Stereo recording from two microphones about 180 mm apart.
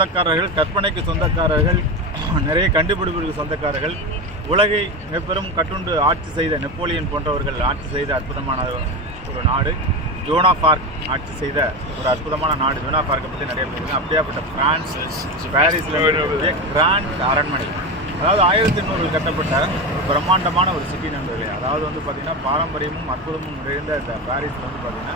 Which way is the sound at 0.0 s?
25° right (ahead or behind).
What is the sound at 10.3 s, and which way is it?
Speech, 30° right (ahead or behind).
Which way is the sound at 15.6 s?
30° right (ahead or behind).